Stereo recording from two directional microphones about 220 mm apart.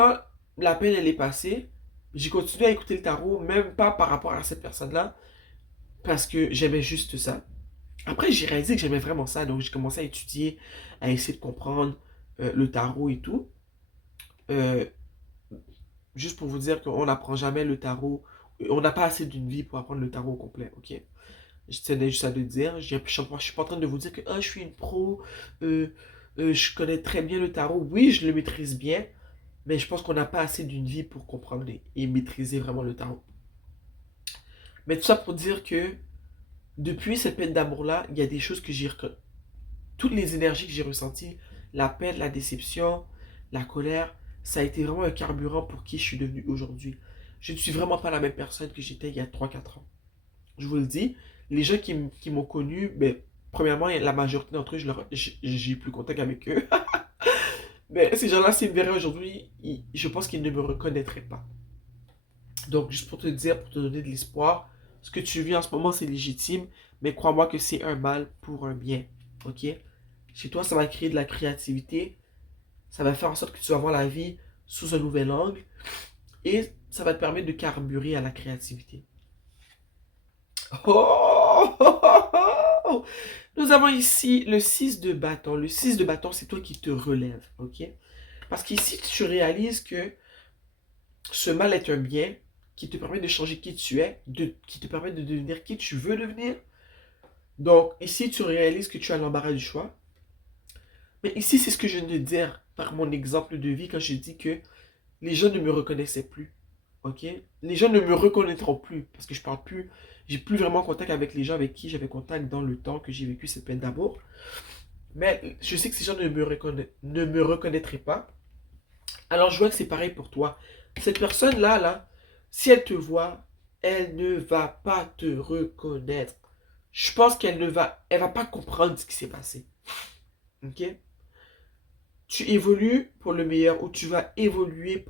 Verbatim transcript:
Quand l'appel elle est passé, j'ai continué à écouter le tarot, même pas par rapport à cette personne-là, parce que j'aimais juste ça. Après, j'ai réalisé que j'aimais vraiment ça, donc j'ai commencé à étudier, à essayer de comprendre euh, le tarot et tout. Euh, juste pour vous dire qu'on n'apprend jamais le tarot, on n'a pas assez d'une vie pour apprendre le tarot au complet, ok? Je tenais juste à le dire, je ne suis pas en train de vous dire que oh, je suis une pro, euh, euh, je connais très bien le tarot. Oui, je le maîtrise bien, mais je pense qu'on n'a pas assez d'une vie pour comprendre et, et maîtriser vraiment le tarot. Mais tout ça pour dire que depuis cette peine d'amour-là, il y a des choses que j'ai... Toutes les énergies que j'ai ressenties, la peine, la déception, la colère, ça a été vraiment un carburant pour qui je suis devenu aujourd'hui. Je ne suis vraiment pas la même personne que j'étais il y a trois quatre ans. Je vous le dis, les gens qui, qui m'ont connu, ben, premièrement, la majorité d'entre eux, je leur, j'ai plus contact avec eux. Mais ces gens-là, s'ils me verraient aujourd'hui, ils, je pense qu'ils ne me reconnaîtraient pas. Donc, juste pour te dire, pour te donner de l'espoir, ce que tu vis en ce moment, c'est légitime, mais crois-moi que c'est un mal pour un bien, ok? Chez toi, ça va créer de la créativité, ça va faire en sorte que tu vas voir la vie sous un nouvel angle, et ça va te permettre de carburer à la créativité. Oh! Nous avons ici le six de bâton. Le six de bâton, c'est toi qui te relèves, ok? Parce qu'ici, tu réalises que ce mal est un bien, qui te permet de changer qui tu es, de, qui te permet de devenir qui tu veux devenir. Donc, ici, tu réalises que tu as l'embarras du choix. Mais ici, c'est ce que je viens de dire par mon exemple de vie quand je dis que les gens ne me reconnaissaient plus. Ok? Les gens ne me reconnaîtront plus parce que je parle plus, j'ai plus vraiment contact avec les gens avec qui j'avais contact dans le temps que j'ai vécu cette peine d'amour. Mais je sais que ces gens ne me, reconna... ne me reconnaîtraient pas. Alors, je vois que c'est pareil pour toi. Cette personne-là, là, si elle te voit, elle ne va pas te reconnaître. Je pense qu'elle ne va, elle va pas comprendre ce qui s'est passé. Ok? Tu évolues pour le meilleur ou tu vas évoluer pour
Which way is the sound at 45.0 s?
35° left (ahead or behind).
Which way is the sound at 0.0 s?
35° left (ahead or behind).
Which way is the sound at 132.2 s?
30° left (ahead or behind).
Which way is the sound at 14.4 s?
35° left (ahead or behind).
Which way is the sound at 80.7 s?
35° left (ahead or behind).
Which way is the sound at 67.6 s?
30° left (ahead or behind).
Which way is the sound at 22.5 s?
30° left (ahead or behind).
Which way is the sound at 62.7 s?
40° left (ahead or behind).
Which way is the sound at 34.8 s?
35° left (ahead or behind).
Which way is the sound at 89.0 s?
40° left (ahead or behind).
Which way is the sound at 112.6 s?
35° left (ahead or behind).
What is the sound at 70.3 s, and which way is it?
Speech, 40° left (ahead or behind).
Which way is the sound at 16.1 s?
30° left (ahead or behind).